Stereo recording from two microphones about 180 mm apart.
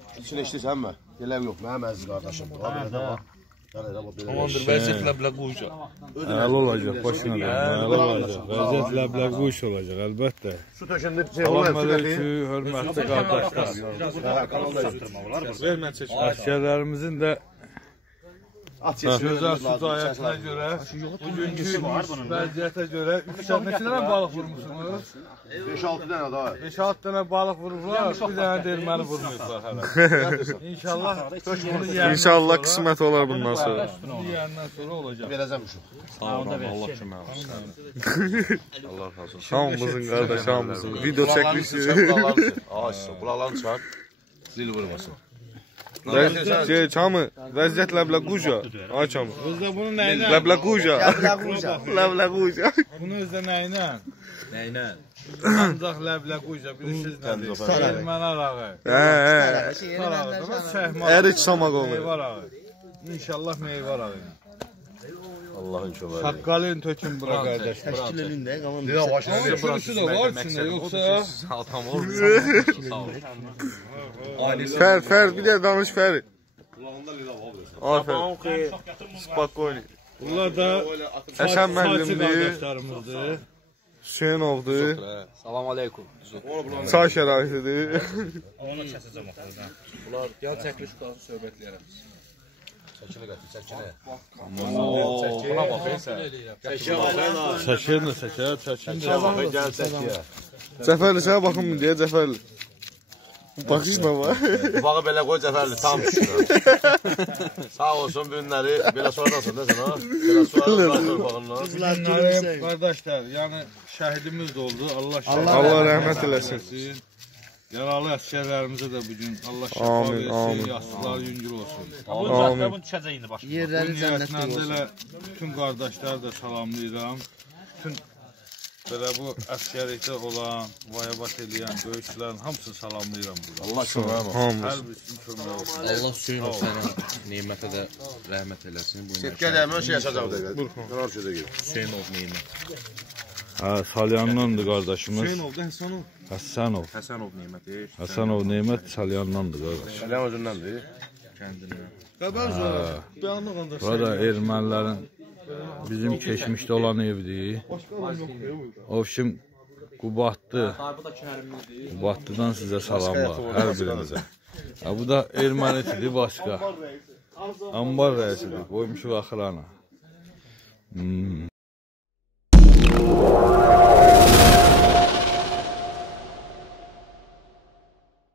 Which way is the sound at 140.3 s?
20° right (ahead or behind).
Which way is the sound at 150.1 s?
5° right (ahead or behind).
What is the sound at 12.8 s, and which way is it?
A man's voice, 60° right (ahead or behind).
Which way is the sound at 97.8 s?
25° right (ahead or behind).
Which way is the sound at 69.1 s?
75° right (ahead or behind).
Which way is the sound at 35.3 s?
5° right (ahead or behind).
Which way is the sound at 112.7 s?
45° right (ahead or behind).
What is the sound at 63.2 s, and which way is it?
A man's voice, 20° right (ahead or behind).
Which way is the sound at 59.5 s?
70° left (ahead or behind).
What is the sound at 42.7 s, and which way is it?
Speech, centre (ahead or behind).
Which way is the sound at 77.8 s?
5° right (ahead or behind).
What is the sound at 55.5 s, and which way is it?
Speech, 5° right (ahead or behind).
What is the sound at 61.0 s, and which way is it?
A man's voice, 25° right (ahead or behind).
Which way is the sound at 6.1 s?
25° right (ahead or behind).